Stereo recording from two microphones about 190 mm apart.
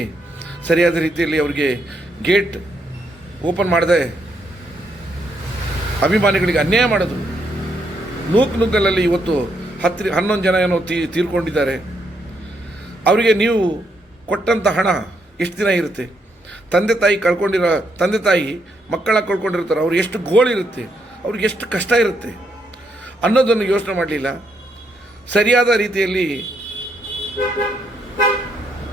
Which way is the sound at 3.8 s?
Centre (ahead or behind).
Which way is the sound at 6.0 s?
Centre (ahead or behind).